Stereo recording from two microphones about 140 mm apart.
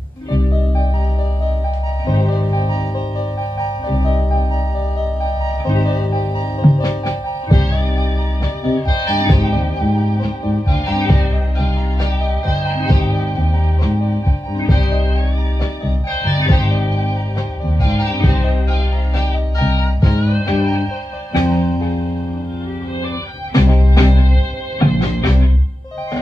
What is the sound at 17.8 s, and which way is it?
Music, 25° left (ahead or behind).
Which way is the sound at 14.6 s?
25° left (ahead or behind).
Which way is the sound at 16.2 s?
25° left (ahead or behind).